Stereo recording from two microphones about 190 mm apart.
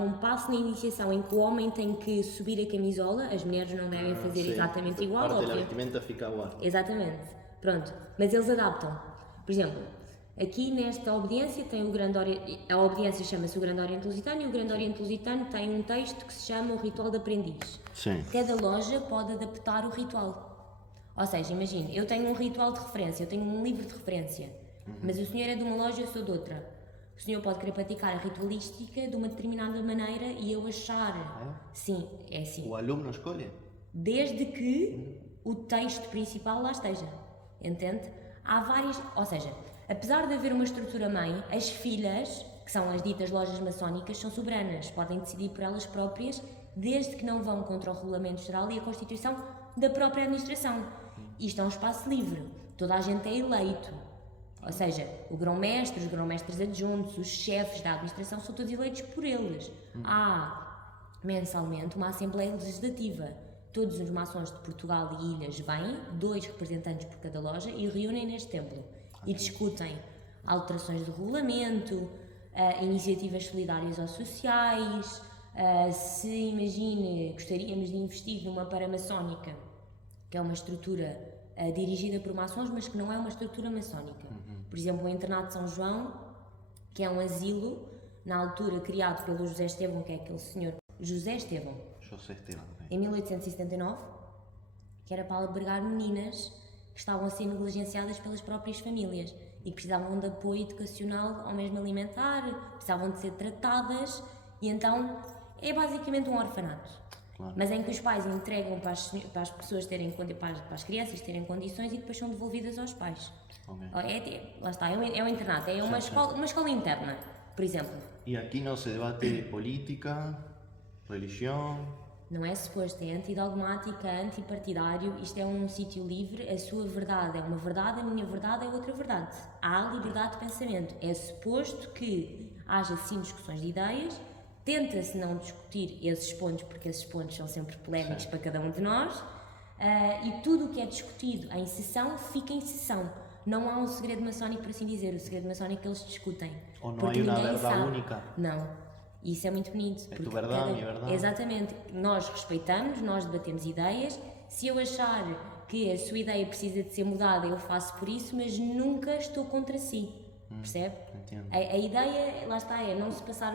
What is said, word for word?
Um passo na iniciação em que o homem tem que subir a camisola, as mulheres não devem fazer Sim, exatamente igual. Para ter a vestimenta fica ao ar. Exatamente. Pronto. Mas eles adaptam. Por exemplo, aqui nesta obediência tem o grande ori... a obediência chama-se o Grande Oriente Lusitano e o Grande Oriente Lusitano tem um texto que se chama o Ritual de Aprendiz. Sim. Cada loja pode adaptar o ritual. Ou seja, imagine, eu tenho um ritual de referência, eu tenho um livro de referência, uhum. mas o senhor é de uma loja e eu sou de outra. O senhor pode querer praticar a ritualística de uma determinada maneira e eu achar... É? Sim, é assim. O aluno escolhe? Desde que hum. o texto principal lá esteja. Entende? Há várias... Ou seja, apesar de haver uma estrutura mãe, as filhas, que são as ditas lojas maçónicas, são soberanas. Podem decidir por elas próprias, desde que não vão contra o Regulamento Geral e a Constituição da própria administração. Isto é um espaço livre. Toda a gente é eleito. Ou seja, o grão-mestre, os grão-mestres adjuntos, os chefes da administração são todos eleitos por eles. Hum. Há mensalmente uma Assembleia Legislativa. Todos os maçons de Portugal e ilhas vêm, dois representantes por cada loja, e reúnem neste templo. Okay. E discutem alterações do regulamento, uh, iniciativas solidárias ou sociais, uh, se, imagine, gostaríamos de investir numa paramaçónica, que é uma estrutura uh, dirigida por maçons, mas que não é uma estrutura maçónica. Uhum. Por exemplo, o Internato de São João, que é um asilo, na altura criado pelo José Estevão, que é aquele senhor... José Estevão. José Estevão. Em mil oitocentos e setenta e nove, que era para albergar meninas que estavam a ser negligenciadas pelas próprias famílias e que precisavam de apoio educacional ou mesmo alimentar, precisavam de ser tratadas, e então é basicamente um orfanato. Claro. Mas em que os pais entregam para as, para as pessoas terem, para as, para as crianças terem condições e depois são devolvidas aos pais. Okay. É, lá está, é um, é um internato, é uma, sim, escola, sim. uma escola interna, por exemplo. E aqui não se debate política, religião? Não é suposto, é antidogmática, antipartidário, isto é um sítio livre, a sua verdade é uma verdade, a minha verdade é outra verdade. Há liberdade de pensamento, é suposto que haja sim discussões de ideias, tenta-se não discutir esses pontos, porque esses pontos são sempre polémicos, sim, para cada um de nós, uh, e tudo o que é discutido em sessão fica em sessão. Não há um segredo maçónico, por assim dizer, o segredo maçónico que eles discutem. Ou não há uma verdade sabe. única. Não. Isso é muito bonito. É tu verdade, cada... minha verdade. Exatamente. Nós respeitamos, nós debatemos ideias. Se eu achar que a sua ideia precisa de ser mudada, eu faço por isso, mas nunca estou contra si. Hum, percebe? Entendo. A, a ideia, lá está, é não se passar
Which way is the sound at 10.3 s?
55° right (ahead or behind).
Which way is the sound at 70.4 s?
60° right (ahead or behind).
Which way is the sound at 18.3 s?
55° right (ahead or behind).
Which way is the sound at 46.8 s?
60° right (ahead or behind).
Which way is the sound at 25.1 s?
65° right (ahead or behind).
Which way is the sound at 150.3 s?
5° left (ahead or behind).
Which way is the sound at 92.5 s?
60° right (ahead or behind).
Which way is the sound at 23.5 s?
60° right (ahead or behind).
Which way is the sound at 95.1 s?
60° right (ahead or behind).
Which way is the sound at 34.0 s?
65° right (ahead or behind).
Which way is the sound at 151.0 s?
65° right (ahead or behind).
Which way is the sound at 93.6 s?
60° right (ahead or behind).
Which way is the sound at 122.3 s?
60° right (ahead or behind).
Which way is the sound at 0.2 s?
55° right (ahead or behind).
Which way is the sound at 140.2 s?
60° right (ahead or behind).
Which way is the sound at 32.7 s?
5° left (ahead or behind).